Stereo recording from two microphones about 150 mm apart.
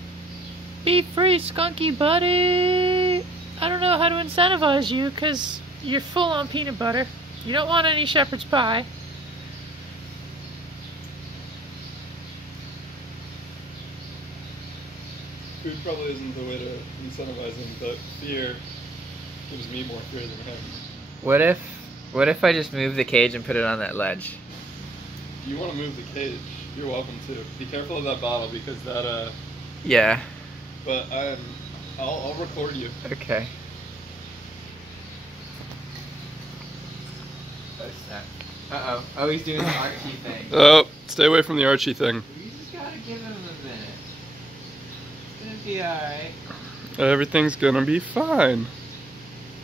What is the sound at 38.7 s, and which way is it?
Speech, centre (ahead or behind).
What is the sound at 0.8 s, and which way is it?
Speech, 40° right (ahead or behind).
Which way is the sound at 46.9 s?
5° right (ahead or behind).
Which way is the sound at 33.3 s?
20° right (ahead or behind).